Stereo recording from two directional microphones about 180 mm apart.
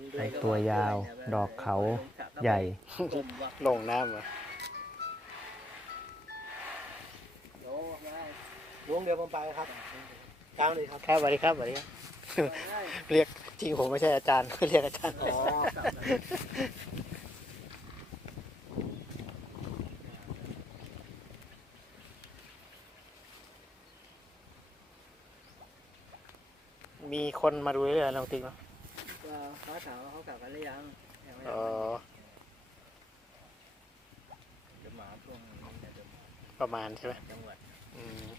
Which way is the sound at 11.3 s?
10° right (ahead or behind).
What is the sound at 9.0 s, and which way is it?
Speech, 40° right (ahead or behind).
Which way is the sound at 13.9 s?
10° left (ahead or behind).